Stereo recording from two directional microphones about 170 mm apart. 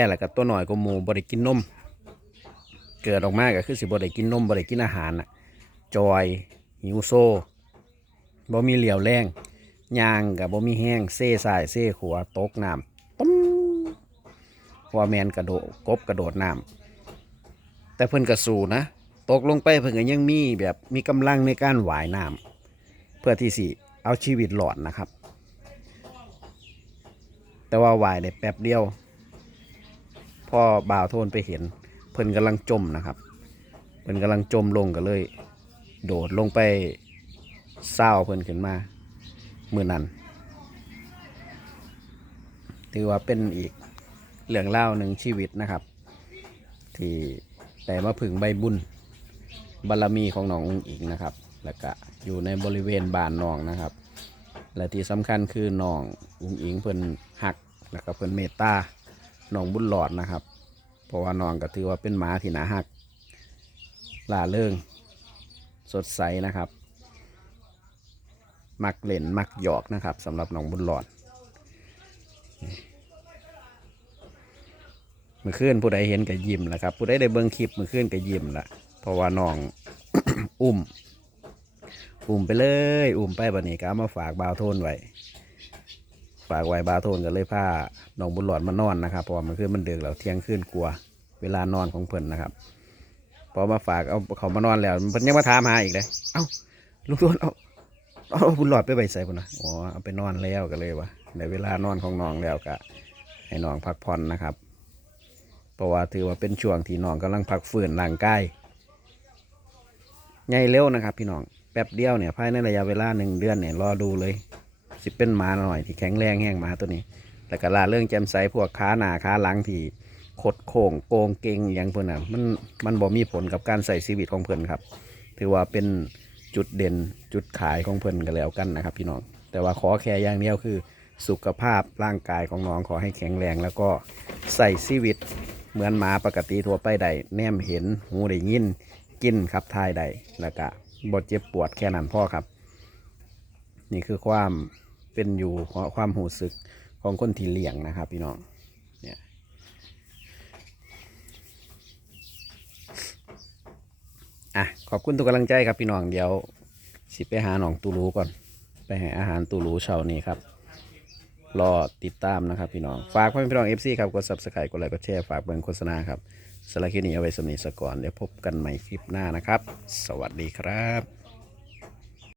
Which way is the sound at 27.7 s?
20° right (ahead or behind).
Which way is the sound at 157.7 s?
20° right (ahead or behind).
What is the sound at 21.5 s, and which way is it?
Speech, 10° right (ahead or behind).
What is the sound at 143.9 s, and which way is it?
Speech, 15° right (ahead or behind).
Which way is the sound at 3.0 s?
10° right (ahead or behind).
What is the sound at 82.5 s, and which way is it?
Speech, 10° right (ahead or behind).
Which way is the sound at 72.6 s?
10° right (ahead or behind).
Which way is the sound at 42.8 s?
20° right (ahead or behind).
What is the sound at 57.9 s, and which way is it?
Speech, 15° right (ahead or behind).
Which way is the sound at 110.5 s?
15° right (ahead or behind).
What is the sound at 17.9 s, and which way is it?
Speech, 15° right (ahead or behind).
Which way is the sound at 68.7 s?
20° right (ahead or behind).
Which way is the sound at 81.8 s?
10° right (ahead or behind).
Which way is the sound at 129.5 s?
25° right (ahead or behind).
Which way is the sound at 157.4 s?
Centre (ahead or behind).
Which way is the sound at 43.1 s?
15° right (ahead or behind).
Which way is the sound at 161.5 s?
25° right (ahead or behind).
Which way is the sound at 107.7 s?
15° right (ahead or behind).